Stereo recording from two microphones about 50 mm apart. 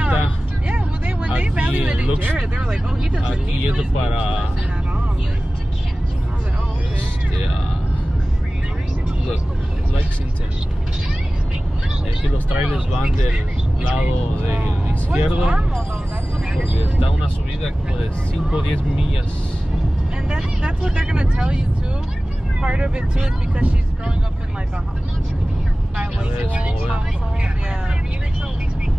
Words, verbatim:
Yeah, well, they, when they evaluated looks, Jared, they were like, oh, he doesn't need those para, at all. Like, I was like, oh, okay. Este, uh, look, Lexington. Aquí los trailers van del lado de izquierdo. Porque está una subida como de cinco o diez millas. And that's, that's what they're going to tell you, too. Part of it, too, is because she's growing up in, like, a bilingual household. Yeah.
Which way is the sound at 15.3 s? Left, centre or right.
Right.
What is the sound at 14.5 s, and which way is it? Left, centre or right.
Vehicle, right.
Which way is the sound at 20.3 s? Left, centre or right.
Centre.